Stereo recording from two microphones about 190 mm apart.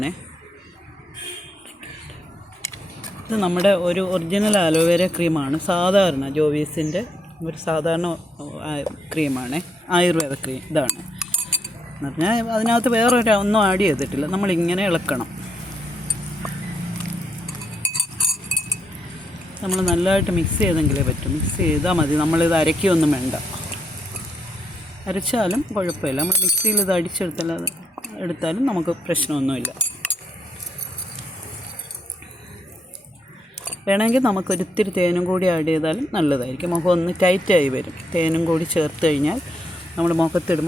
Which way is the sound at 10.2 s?
Centre (ahead or behind).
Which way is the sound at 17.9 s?
Centre (ahead or behind).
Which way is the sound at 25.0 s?
5° right (ahead or behind).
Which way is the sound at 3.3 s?
Centre (ahead or behind).